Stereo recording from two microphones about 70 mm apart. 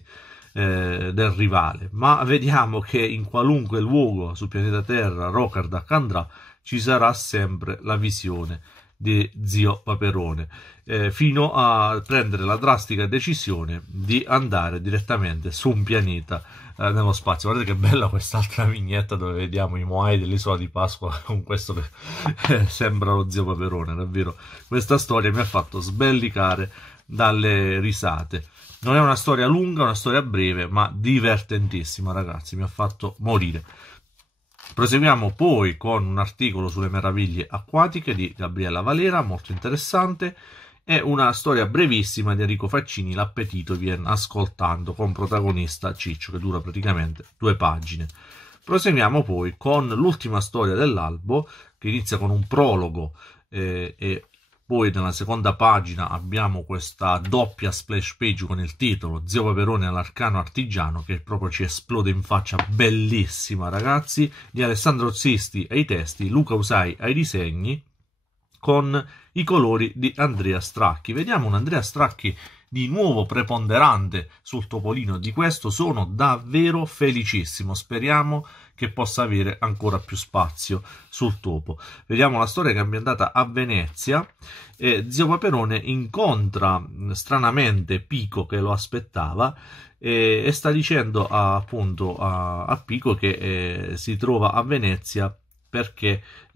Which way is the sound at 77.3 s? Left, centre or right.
Centre.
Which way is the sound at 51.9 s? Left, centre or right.
Centre.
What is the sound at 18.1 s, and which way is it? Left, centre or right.
Speech, centre.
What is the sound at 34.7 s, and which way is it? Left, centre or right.
Speech, centre.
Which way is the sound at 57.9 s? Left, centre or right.
Centre.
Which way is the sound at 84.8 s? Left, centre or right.
Left.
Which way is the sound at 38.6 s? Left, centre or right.
Centre.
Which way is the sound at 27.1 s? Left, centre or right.
Centre.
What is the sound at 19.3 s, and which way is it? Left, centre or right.
Speech, centre.